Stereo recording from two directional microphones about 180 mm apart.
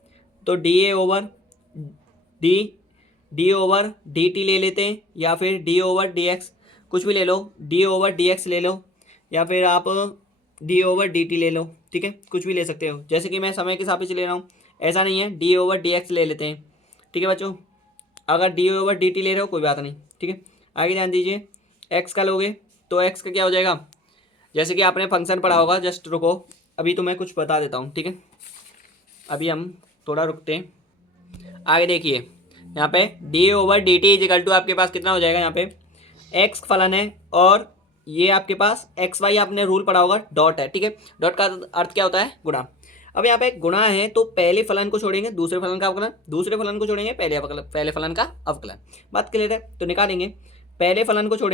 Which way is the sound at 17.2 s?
30° left (ahead or behind).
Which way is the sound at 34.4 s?
25° left (ahead or behind).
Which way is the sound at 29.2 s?
30° left (ahead or behind).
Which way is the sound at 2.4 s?
35° left (ahead or behind).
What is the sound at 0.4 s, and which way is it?
Speech, 35° left (ahead or behind).